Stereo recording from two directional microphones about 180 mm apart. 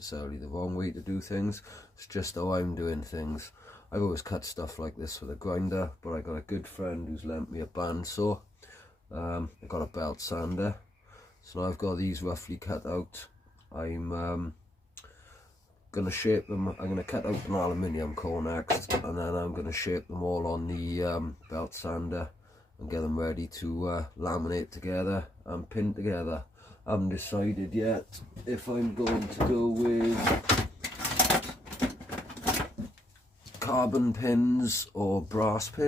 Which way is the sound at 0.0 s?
20° left (ahead or behind).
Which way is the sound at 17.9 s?
15° left (ahead or behind).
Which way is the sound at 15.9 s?
15° left (ahead or behind).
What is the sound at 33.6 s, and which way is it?
Speech, 15° left (ahead or behind).